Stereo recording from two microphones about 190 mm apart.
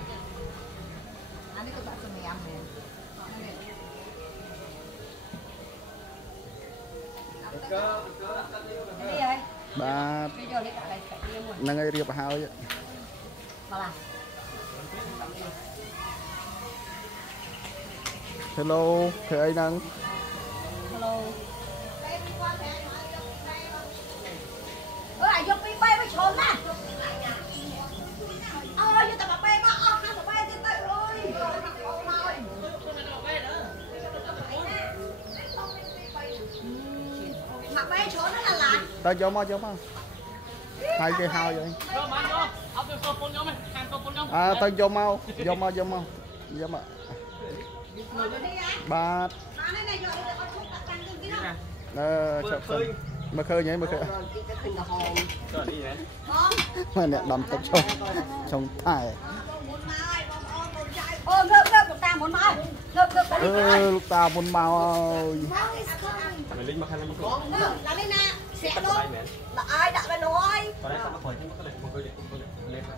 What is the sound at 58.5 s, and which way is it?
Speech, 20° left (ahead or behind).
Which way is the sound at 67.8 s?
40° left (ahead or behind).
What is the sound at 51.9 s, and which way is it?
A man's voice, 10° left (ahead or behind).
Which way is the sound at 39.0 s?
15° left (ahead or behind).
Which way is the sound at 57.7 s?
Centre (ahead or behind).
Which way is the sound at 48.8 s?
15° left (ahead or behind).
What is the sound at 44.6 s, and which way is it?
A man's voice, 15° left (ahead or behind).